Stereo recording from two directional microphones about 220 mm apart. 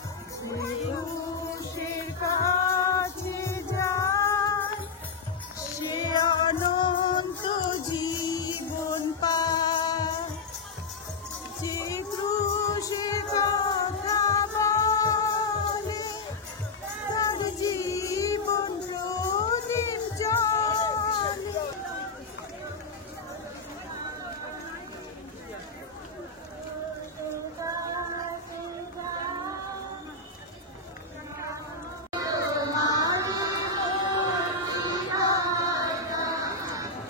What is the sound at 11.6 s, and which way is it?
Music, 15° left (ahead or behind).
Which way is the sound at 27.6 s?
15° right (ahead or behind).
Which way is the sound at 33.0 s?
15° right (ahead or behind).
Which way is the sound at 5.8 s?
15° left (ahead or behind).